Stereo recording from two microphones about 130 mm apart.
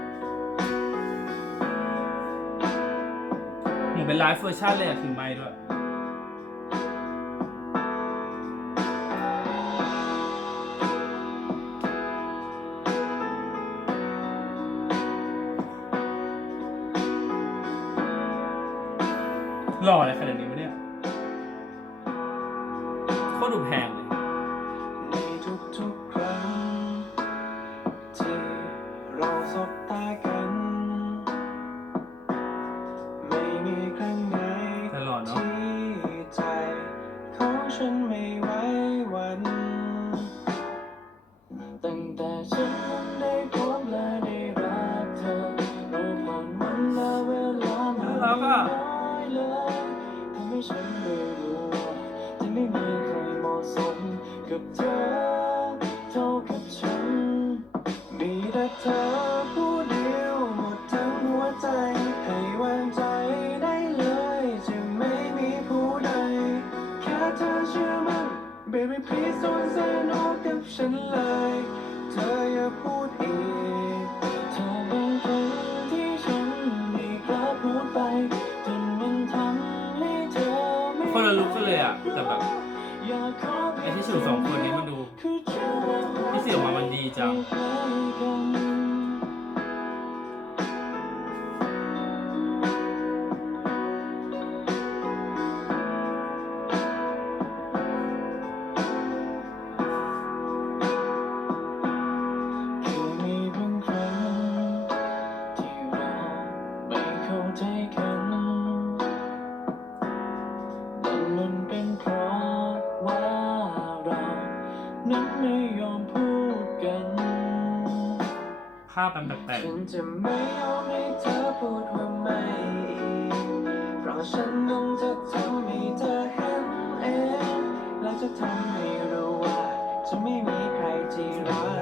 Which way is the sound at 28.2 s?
10° left (ahead or behind).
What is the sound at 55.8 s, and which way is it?
Music, 10° left (ahead or behind).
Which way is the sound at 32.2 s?
10° left (ahead or behind).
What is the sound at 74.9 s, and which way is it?
Music, 5° left (ahead or behind).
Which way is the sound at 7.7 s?
10° left (ahead or behind).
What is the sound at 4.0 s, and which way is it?
Speech, 10° right (ahead or behind).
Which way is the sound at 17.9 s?
5° left (ahead or behind).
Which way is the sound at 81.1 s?
20° right (ahead or behind).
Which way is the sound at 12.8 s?
5° left (ahead or behind).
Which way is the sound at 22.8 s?
5° left (ahead or behind).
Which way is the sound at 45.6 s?
10° left (ahead or behind).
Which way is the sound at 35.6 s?
5° left (ahead or behind).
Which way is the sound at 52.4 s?
5° left (ahead or behind).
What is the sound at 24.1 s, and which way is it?
Music, 5° left (ahead or behind).